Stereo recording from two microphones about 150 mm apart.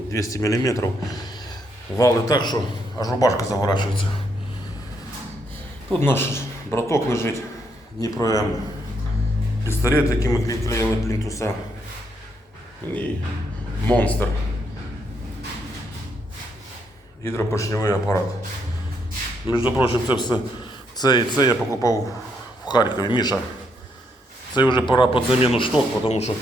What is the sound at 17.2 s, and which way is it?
Speech, 20° left (ahead or behind).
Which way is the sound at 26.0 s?
45° left (ahead or behind).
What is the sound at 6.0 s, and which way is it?
A man's voice, 15° left (ahead or behind).